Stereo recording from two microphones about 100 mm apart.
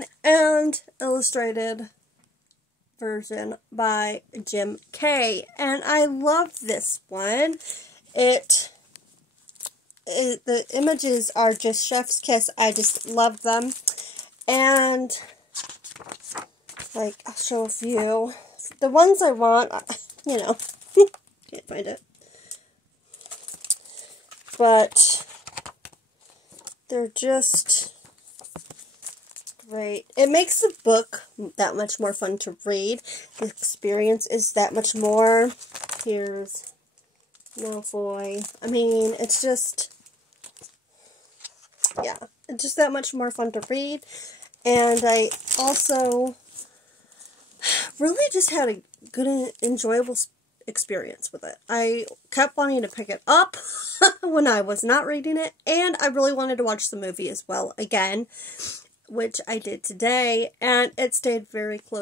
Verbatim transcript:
and illustrated version by Jim Kay. And I love this one. It, it the images are just chef's kiss. I just love them. And like, I'll show a few. The ones I want, you know, can't find it. But they're just great. It makes the book that much more fun to read. The experience is that much more. Here's Malfoy. I mean, it's just, yeah, it's just that much more fun to read. And I also really just had a good, enjoyable experience with it. I kept wanting to pick it up when I was not reading it, and I really wanted to watch the movie as well again, which I did today, and it stayed very close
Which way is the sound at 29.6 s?
65° left (ahead or behind).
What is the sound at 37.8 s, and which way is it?
Speech, 45° left (ahead or behind).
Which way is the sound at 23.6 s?
60° right (ahead or behind).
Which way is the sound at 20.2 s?
50° left (ahead or behind).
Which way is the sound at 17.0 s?
30° left (ahead or behind).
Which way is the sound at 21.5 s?
80° left.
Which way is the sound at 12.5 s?
90° left.